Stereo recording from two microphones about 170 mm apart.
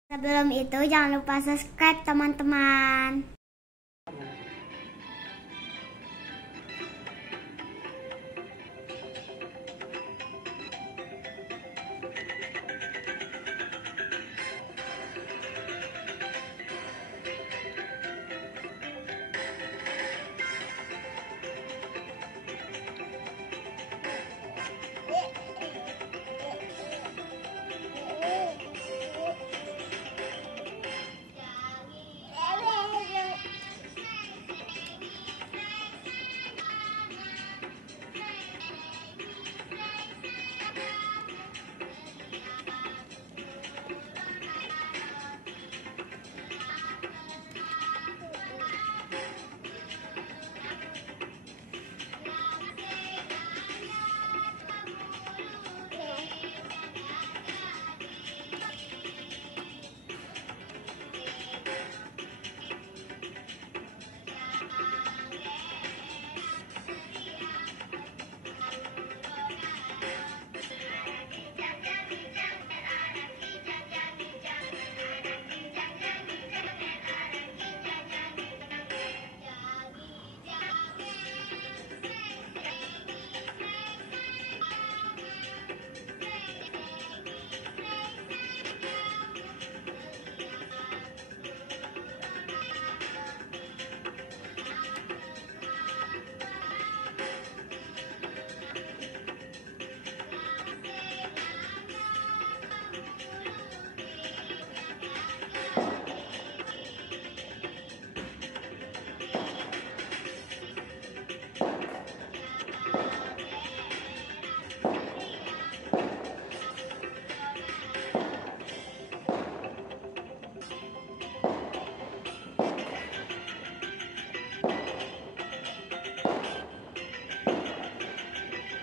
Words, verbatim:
Sebelum itu jangan lupa subscribe teman-teman.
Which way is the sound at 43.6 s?
50° right (ahead or behind).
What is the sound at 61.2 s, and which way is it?
Music, 45° right (ahead or behind).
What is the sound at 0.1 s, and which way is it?
A child's voice, 10° left (ahead or behind).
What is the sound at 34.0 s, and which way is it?
Music, 50° right (ahead or behind).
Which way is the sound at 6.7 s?
60° right (ahead or behind).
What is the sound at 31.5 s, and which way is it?
Child singing, 45° right (ahead or behind).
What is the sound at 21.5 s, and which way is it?
Music, 60° right (ahead or behind).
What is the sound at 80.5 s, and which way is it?
Music, 45° right (ahead or behind).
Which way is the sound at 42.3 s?
50° right (ahead or behind).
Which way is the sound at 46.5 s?
50° right (ahead or behind).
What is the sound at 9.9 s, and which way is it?
Music, 55° right (ahead or behind).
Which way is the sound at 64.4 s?
45° right (ahead or behind).